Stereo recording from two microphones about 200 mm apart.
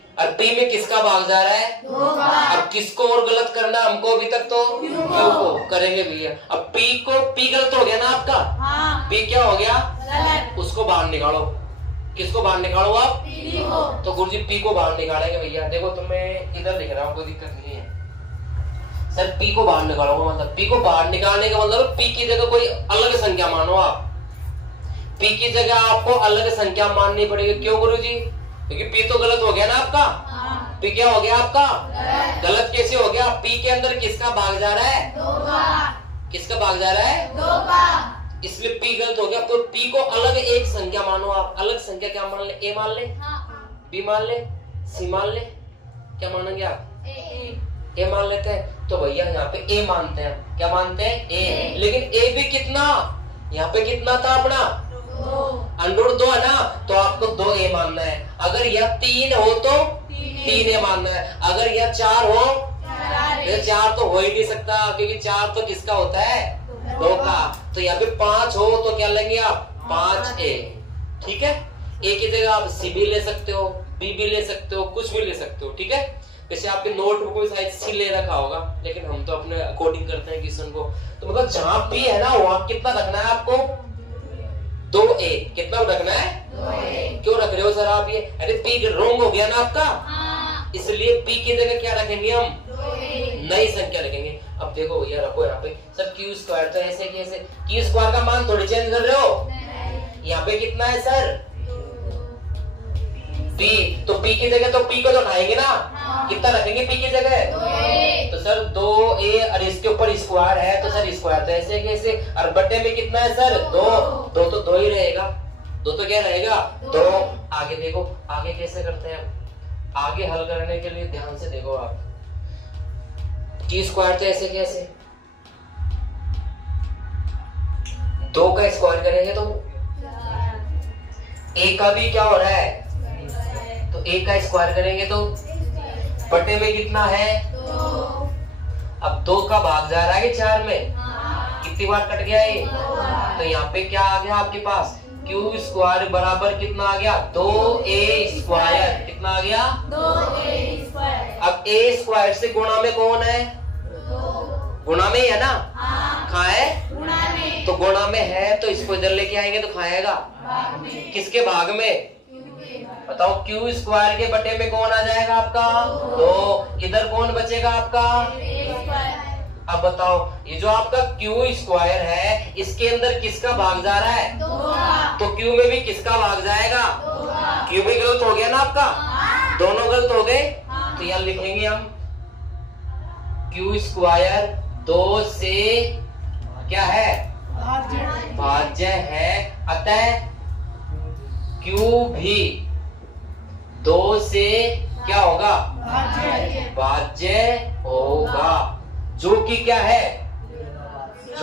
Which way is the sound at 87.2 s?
25° right (ahead or behind).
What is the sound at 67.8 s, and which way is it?
A man's voice, 25° right (ahead or behind).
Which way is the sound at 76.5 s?
25° right (ahead or behind).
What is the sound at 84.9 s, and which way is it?
A man's voice, 25° right (ahead or behind).